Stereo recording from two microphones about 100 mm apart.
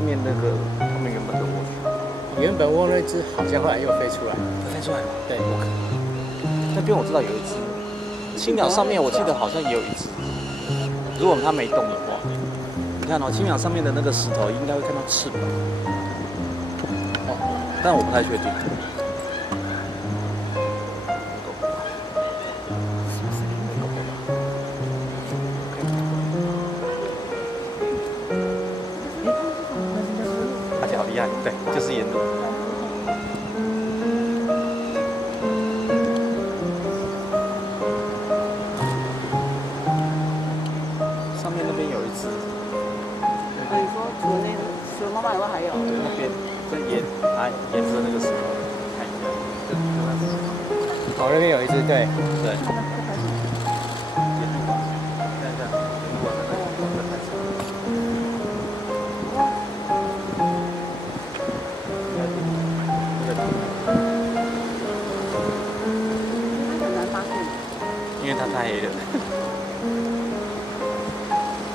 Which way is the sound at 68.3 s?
5° right (ahead or behind).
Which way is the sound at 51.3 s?
45° right (ahead or behind).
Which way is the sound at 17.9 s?
15° right (ahead or behind).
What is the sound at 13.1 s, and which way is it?
Speech, 10° right (ahead or behind).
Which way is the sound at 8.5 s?
5° right (ahead or behind).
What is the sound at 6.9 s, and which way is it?
Speech, centre (ahead or behind).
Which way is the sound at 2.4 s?
45° right (ahead or behind).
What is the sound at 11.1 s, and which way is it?
Speech, centre (ahead or behind).